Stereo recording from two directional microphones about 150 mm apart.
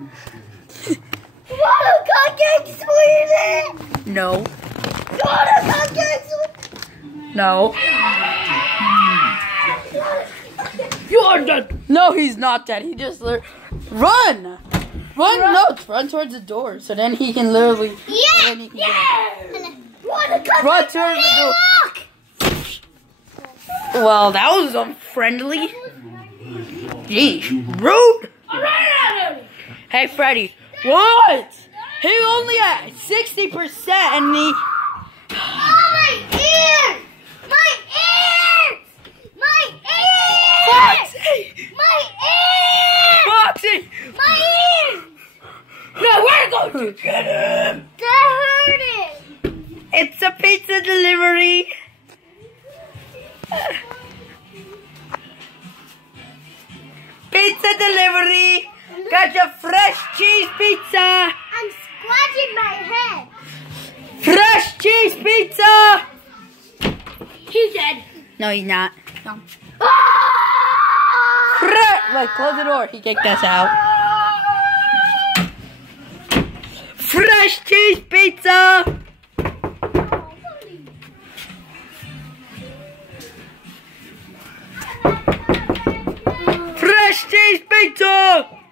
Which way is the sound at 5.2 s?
5° right (ahead or behind).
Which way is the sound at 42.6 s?
45° left (ahead or behind).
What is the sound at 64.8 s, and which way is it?
Speech, 20° right (ahead or behind).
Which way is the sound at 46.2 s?
70° right (ahead or behind).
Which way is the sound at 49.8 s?
15° right (ahead or behind).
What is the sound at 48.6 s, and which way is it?
A child's voice, 20° left (ahead or behind).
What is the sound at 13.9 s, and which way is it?
Speech, 25° right (ahead or behind).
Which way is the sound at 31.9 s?
35° right (ahead or behind).